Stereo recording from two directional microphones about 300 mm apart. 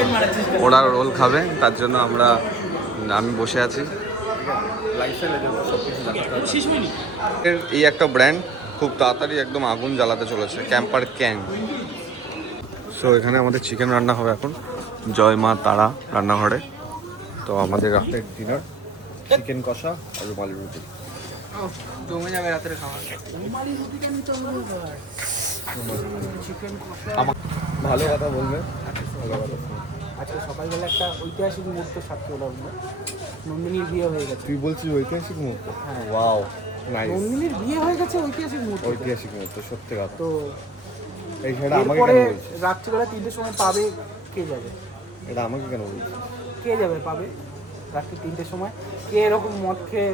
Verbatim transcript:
ওরা রোল খাবে, তার জন্য আমরা আমি বসে আছি। এই একটা ব্র্যান্ড খুব তাড়াতাড়ি একদম আগুন জ্বালাতে চলেছে, ক্যাম্পার ক্যাং। সো এখানে আমাদের চিকেন রান্না হবে এখন, জয় মা তারা রান্নাঘরে। তো আমাদের রাতের ডিনার চিকেন কষা আর রুমালি রুটি। জমে যাবে রাতের খাবার। ভালো কথা বলবে, ভালো কথা। আজকে সকালবেলা একটা ঐতিহাসিক মুহূর্ত সাক্ষী হলাম, নন্দিনীর বিয়ে হয়ে গেছে। তুই বলছিস ঐতিহাসিক মুহূর্ত? হ্যাঁ, ওয়াও নাইস। নন্দিনীর বিয়ে হয়ে গেছে, ঐতিহাসিক মুহূর্ত। ঐতিহাসিক মুহূর্ত, সত্যি কথা। তো এই খেলা আমাকে কেন বলছিস? রাত্রিবেলা তিনটের সময় পাবে, কে যাবে? এটা আমাকে কেন বলছিস? কে যাবে পাবে রাত্রি তিনটের সময়? কে এরকম মদ খেয়ে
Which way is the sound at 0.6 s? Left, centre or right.
Centre.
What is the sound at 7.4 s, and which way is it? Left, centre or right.
A man's voice, centre.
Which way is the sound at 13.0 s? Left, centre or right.
Centre.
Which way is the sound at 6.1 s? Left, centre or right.
Right.